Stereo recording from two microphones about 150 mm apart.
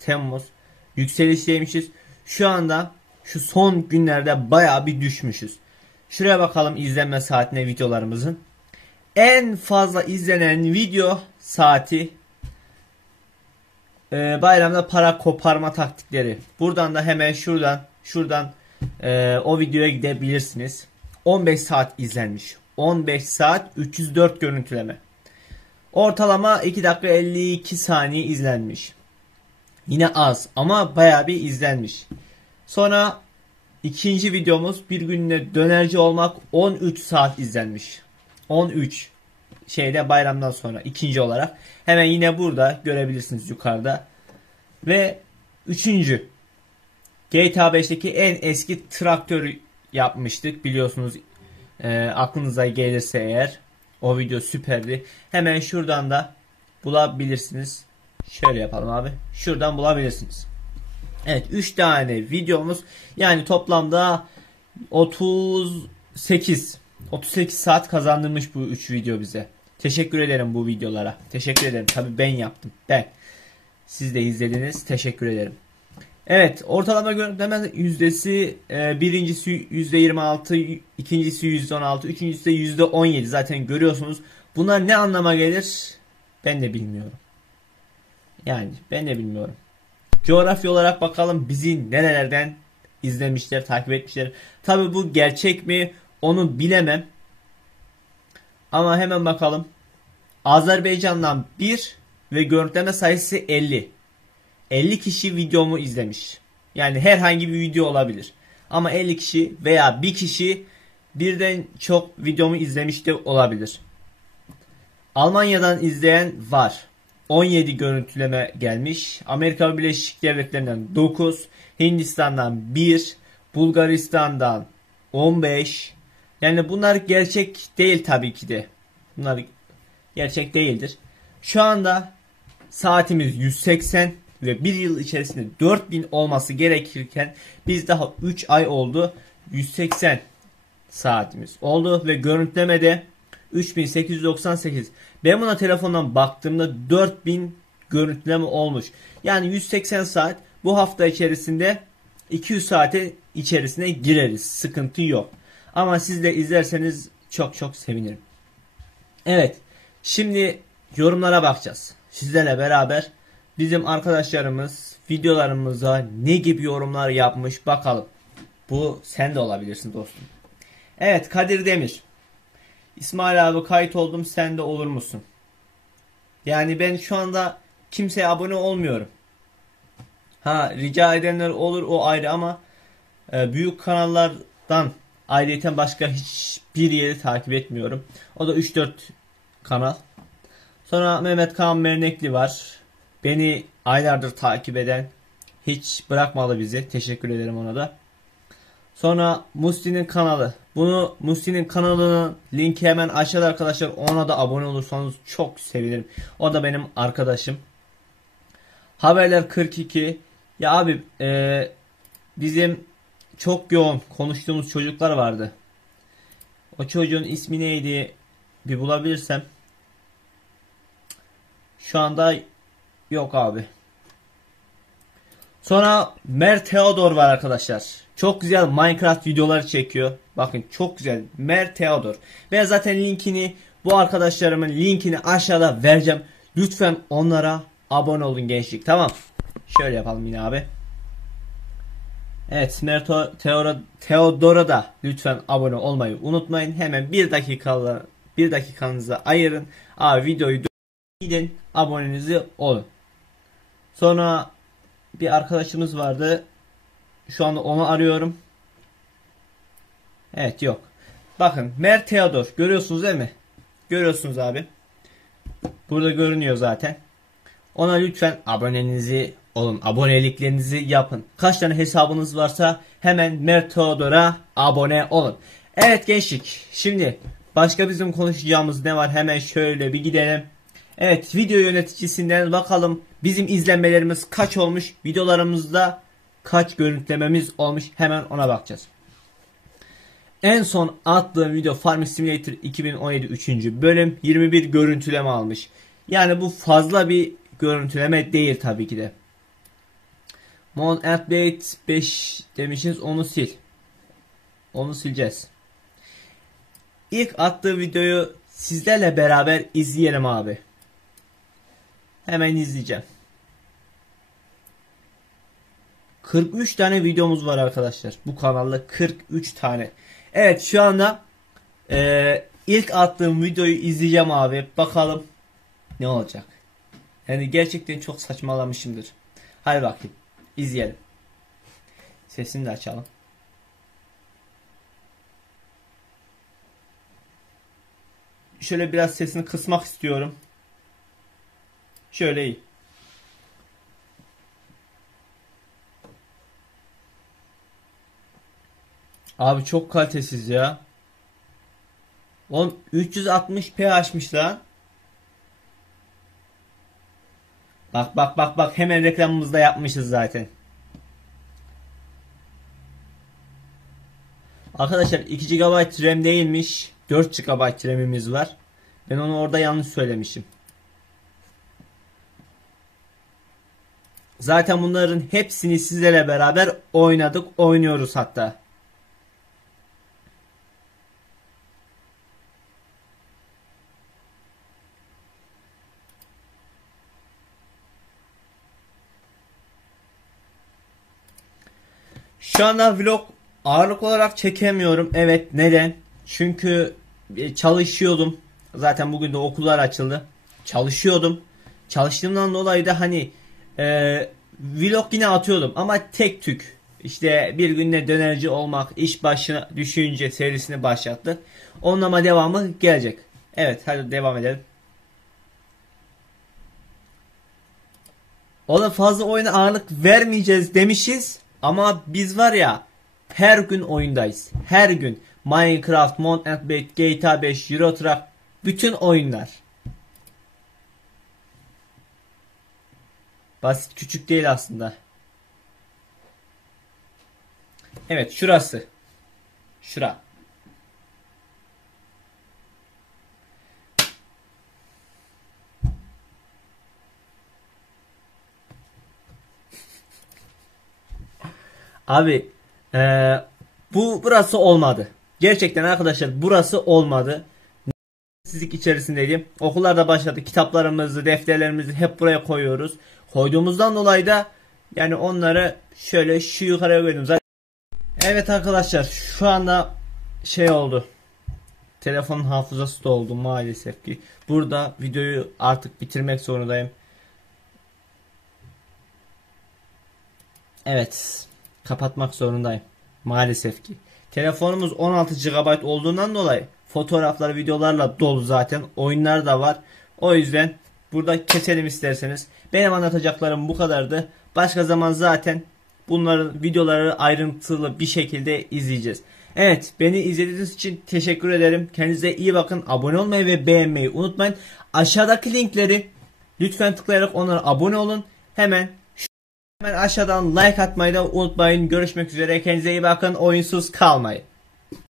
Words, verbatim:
Temmuz yükselişteymişiz. Şu anda şu son günlerde bayağı bir düşmüşüz. Şuraya bakalım izlenme saatine videolarımızın. En fazla izlenen video saati e, bayramda para koparma taktikleri. Buradan da hemen şuradan şuradan e, o videoya gidebilirsiniz. on beş saat izlenmiş. on beş saat üç yüz dört görüntüleme. Ortalama iki dakika elli iki saniye izlenmiş. Yine az ama bayağı bir izlenmiş. Sonra ikinci videomuz bir günde dönerci olmak on üç saat izlenmiş. on üç şeyde bayramdan sonra ikinci olarak. Hemen yine burada görebilirsiniz yukarıda. Ve üçüncü G T A beş'teki en eski traktörü yapmıştık biliyorsunuz. E, aklınıza gelirse eğer. O video süperdi. Hemen şuradan da bulabilirsiniz. Şöyle yapalım abi. Şuradan bulabilirsiniz. Evet, üç tane videomuz. Yani toplamda otuz sekiz otuz sekiz saat kazandırmış bu üç video bize. Teşekkür ederim bu videolara. Teşekkür ederim. Tabii ben yaptım. Ben. Siz de izlediniz. Teşekkür ederim. Evet, ortalama görüntüleme yüzdesi e, birincisi yüzde yirmi altı, ikincisi yüzde on altı, üçüncüsü de yüzde on yedi. Zaten görüyorsunuz. Bunlar ne anlama gelir? Ben de bilmiyorum. Yani ben de bilmiyorum. Coğrafya olarak bakalım bizi nerelerden izlemişler, takip etmişler. Tabi bu gerçek mi onu bilemem. Ama hemen bakalım. Azerbaycan'dan bir ve görüntüleme sayısı elli. elli kişi videomu izlemiş. Yani herhangi bir video olabilir. Ama elli kişi veya bir kişi birden çok videomu izlemiş de olabilir. Almanya'dan izleyen var. on yedi görüntüleme gelmiş. Amerika Birleşik Devletleri'nden dokuz. Hindistan'dan bir. Bulgaristan'dan on beş. Yani bunlar gerçek değil tabii ki de. Bunlar gerçek değildir. Şu anda saatimiz yüz seksen ve bir yıl içerisinde dört bin olması gerekirken biz daha üç ay oldu. yüz seksen saatimiz oldu ve görüntülemede üç bin sekiz yüz doksan sekiz. Ben buna telefondan baktığımda dört bin görüntüleme olmuş. Yani yüz seksen saat bu hafta içerisinde iki yüz saate içerisine gireriz. Sıkıntı yok. Ama siz de izlerseniz çok çok sevinirim. Evet. Şimdi yorumlara bakacağız. Sizlerle beraber bizim arkadaşlarımız videolarımıza ne gibi yorumlar yapmış bakalım. Bu sen de olabilirsin dostum. Evet, Kadir Demir. İsmail abi kayıt oldum, sen de olur musun? Yani ben şu anda kimseye abone olmuyorum. Ha, rica edenler olur, o ayrı, ama e, büyük kanallardan ayrıyeten başka hiçbir yeri takip etmiyorum. O da üç dört kanal. Sonra Mehmet Kaan Mernekli var. Beni aylardır takip eden, hiç bırakmadı bizi. Teşekkür ederim ona da. Sonra Musti'nin kanalı. Bunu Musti'nin kanalının linki hemen aşağıda arkadaşlar. Ona da abone olursanız çok sevinirim. O da benim arkadaşım. Haberler kırk iki. Ya abi e, bizim çok yoğun konuştuğumuz çocuklar vardı. O çocuğun ismi neydi? Bir bulabilirsem. Şu anda yok abi. Sonra Mer Theodor var arkadaşlar. Çok güzel Minecraft videoları çekiyor. Bakın çok güzel. Mer Theodor. Ve zaten linkini, bu arkadaşlarımın linkini aşağıda vereceğim. Lütfen onlara abone olun gençlik. Tamam. Şöyle yapalım yine abi. Evet, Mer Theodor'a da lütfen abone olmayı unutmayın. Hemen bir dakikalar, bir dakikanızı ayırın. Abi videoyu gidin, abonenizi olun. Sonra bir arkadaşımız vardı. Şu anda onu arıyorum. Evet, yok. Bakın Mer Theodor görüyorsunuz değil mi? Görüyorsunuz abi. Burada görünüyor zaten. Ona lütfen abonenizi olun. Aboneliklerinizi yapın. Kaç tane hesabınız varsa hemen Mer Theodor'a abone olun. Evet gençlik. Şimdi başka bizim konuşacağımız ne var? Hemen şöyle bir gidelim. Evet, video yöneticisinden bakalım. Bizim izlenmelerimiz kaç olmuş? Videolarımızda kaç görüntülememiz olmuş? Hemen ona bakacağız. En son attığım video Farming Simulator iki bin on yedi üçüncü bölüm yirmi bir görüntüleme almış. Yani bu fazla bir görüntüleme değil tabii ki de. Mon Update beş demişiz, onu sil. Onu sileceğiz. İlk attığı videoyu sizlerle beraber izleyelim abi. Hemen izleyeceğim. kırk üç tane videomuz var arkadaşlar. Bu kanalda kırk üç tane. Evet, şu anda e, ilk attığım videoyu izleyeceğim abi. Bakalım ne olacak. Yani gerçekten çok saçmalamışımdır. Hadi bakayım. İzleyelim. Sesini de açalım. Şöyle biraz sesini kısmak istiyorum. Şöyle iyi. Abi çok kalitesiz ya. Oğlum üç yüz altmış p açmış lan. Bak bak bak bak, hemen reklamımızda yapmışız zaten. Arkadaşlar iki gigabayt RAM değilmiş. dört gigabayt RAM'imiz var. Ben onu orada yanlış söylemişim. Zaten bunların hepsini sizlerle beraber oynadık, oynuyoruz hatta. Şu anda vlog ağırlık olarak çekemiyorum. Evet, neden? Çünkü çalışıyordum. Zaten bugün de okullar açıldı. Çalışıyordum. Çalıştığımdan dolayı da hani e, vlog yine atıyordum ama tek tük. İşte bir günde dönerci olmak, iş başına düşünce serisini başlattı. Onun ama devamı gelecek. Evet, hadi devam edelim. Ona fazla oyuna ağırlık vermeyeceğiz demişiz. Ama biz var ya, her gün oyundayız. Her gün. Minecraft, Mount and Blade, G T A beş, Euro Truck, bütün oyunlar. Basit küçük değil aslında. Evet, şurası. Şura. Abi ee, bu burası olmadı. Gerçekten arkadaşlar burası olmadı. Sizlik içerisindeydim. Okullarda başladı. Kitaplarımızı, defterlerimizi hep buraya koyuyoruz. Koyduğumuzdan dolayı da yani onları şöyle şu yukarıya koydum. Zaten... Evet arkadaşlar, şu anda şey oldu. Telefonun hafızası doldu maalesef ki. Burada videoyu artık bitirmek zorundayım. Evet. Kapatmak zorundayım. Maalesef ki. Telefonumuz on altı gigabayt olduğundan dolayı fotoğraflar, videolarla dolu zaten. Oyunlar da var. O yüzden burada keselim isterseniz. Benim anlatacaklarım bu kadardı. Başka zaman zaten bunların videoları ayrıntılı bir şekilde izleyeceğiz. Evet, beni izlediğiniz için teşekkür ederim. Kendinize iyi bakın. Abone olmayı ve beğenmeyi unutmayın. Aşağıdaki linkleri lütfen tıklayarak onlara abone olun. Hemen Hemen aşağıdan like atmayı da unutmayın. Görüşmek üzere. Kendinize iyi bakın. Oyunsuz kalmayın.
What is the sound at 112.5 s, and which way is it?
Speech, 25° right (ahead or behind).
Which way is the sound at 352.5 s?
20° right (ahead or behind).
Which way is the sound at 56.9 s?
15° right (ahead or behind).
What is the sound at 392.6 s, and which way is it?
Speech, centre (ahead or behind).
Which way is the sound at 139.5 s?
20° right (ahead or behind).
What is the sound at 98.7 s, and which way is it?
Speech, 15° right (ahead or behind).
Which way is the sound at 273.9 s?
20° right (ahead or behind).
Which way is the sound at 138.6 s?
10° right (ahead or behind).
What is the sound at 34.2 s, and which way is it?
Speech, 20° right (ahead or behind).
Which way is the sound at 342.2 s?
10° right (ahead or behind).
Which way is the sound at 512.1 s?
10° right (ahead or behind).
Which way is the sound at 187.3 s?
25° right (ahead or behind).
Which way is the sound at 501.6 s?
15° right (ahead or behind).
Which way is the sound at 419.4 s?
15° right (ahead or behind).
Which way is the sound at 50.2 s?
25° right (ahead or behind).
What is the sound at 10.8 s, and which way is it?
Speech, 30° right (ahead or behind).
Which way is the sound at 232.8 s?
25° right (ahead or behind).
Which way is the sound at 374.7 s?
20° right (ahead or behind).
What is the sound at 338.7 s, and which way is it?
Speech, 15° right (ahead or behind).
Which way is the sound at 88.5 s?
30° right (ahead or behind).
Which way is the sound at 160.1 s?
20° right (ahead or behind).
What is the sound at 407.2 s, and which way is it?
A man's voice, 10° right (ahead or behind).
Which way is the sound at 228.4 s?
20° right (ahead or behind).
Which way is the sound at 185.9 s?
20° right (ahead or behind).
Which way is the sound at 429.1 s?
20° right (ahead or behind).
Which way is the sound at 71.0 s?
30° right (ahead or behind).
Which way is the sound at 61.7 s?
Centre (ahead or behind).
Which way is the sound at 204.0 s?
15° right (ahead or behind).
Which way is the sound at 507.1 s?
20° right (ahead or behind).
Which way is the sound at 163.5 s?
25° right (ahead or behind).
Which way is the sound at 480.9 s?
35° right (ahead or behind).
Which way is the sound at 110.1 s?
20° right (ahead or behind).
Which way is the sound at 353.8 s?
5° right (ahead or behind).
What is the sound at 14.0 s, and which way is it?
Speech, 20° right (ahead or behind).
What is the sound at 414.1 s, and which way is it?
Speech, 15° right (ahead or behind).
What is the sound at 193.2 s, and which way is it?
Speech, 20° right (ahead or behind).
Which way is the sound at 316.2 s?
30° right (ahead or behind).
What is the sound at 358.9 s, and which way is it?
Speech, 5° right (ahead or behind).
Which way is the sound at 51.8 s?
20° right (ahead or behind).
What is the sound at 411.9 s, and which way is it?
A man's voice, 20° right (ahead or behind).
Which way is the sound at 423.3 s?
15° right (ahead or behind).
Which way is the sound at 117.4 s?
20° right (ahead or behind).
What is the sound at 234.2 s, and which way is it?
Speech, 25° right (ahead or behind).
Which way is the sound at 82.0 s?
20° right (ahead or behind).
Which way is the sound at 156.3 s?
25° right (ahead or behind).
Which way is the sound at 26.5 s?
20° right (ahead or behind).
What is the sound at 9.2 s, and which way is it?
Speech, 20° right (ahead or behind).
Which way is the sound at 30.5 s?
15° right (ahead or behind).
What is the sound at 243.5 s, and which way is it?
Speech, 20° right (ahead or behind).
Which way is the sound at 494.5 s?
10° right (ahead or behind).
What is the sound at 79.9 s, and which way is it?
Speech, 10° right (ahead or behind).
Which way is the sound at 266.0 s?
30° right (ahead or behind).